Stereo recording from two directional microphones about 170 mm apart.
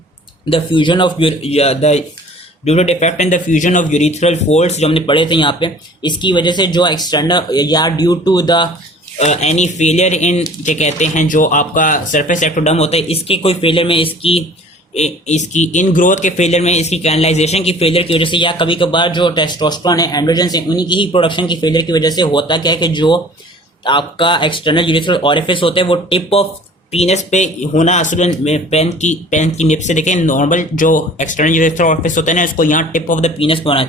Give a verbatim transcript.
the fusion of the due to defect in the fusion of urethral folds, जो हमने पढ़े थे यहाँ पे, इसकी वजह से जो एक्सटर्नल या due to the any failure in, क्या कहते हैं, जो आपका सरफेस एक्टोडर्म होता है, इसके कोई फेलियर में, इसकी इसकी इन ग्रोथ के फेलियर में, इसकी कैनलाइजेशन की फेलियर की वजह से, या कभी कभार जो टेस्टोस्टेरोन है, एंड्रोजन्स हैं, उन्हीं की ही प्रोडक्शन की फेलियर की वजह से होता क्या है कि जो आपका एक्सटर्नल यूरिथ्रल ओरिफिस होता है वो टिप ऑफ पीनस पे होना, असल में पेन की पेन की निप से देखें, नॉर्मल जो एक्सटर्नल यूरिथ्रल ओरिफिस होता है ना, इसको यहाँ टिप ऑफ द पीनस पे होना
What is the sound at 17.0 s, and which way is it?
A man's voice, 40° left (ahead or behind).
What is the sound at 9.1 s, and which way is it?
Speech, 40° left (ahead or behind).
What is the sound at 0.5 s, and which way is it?
A man's voice, 30° left (ahead or behind).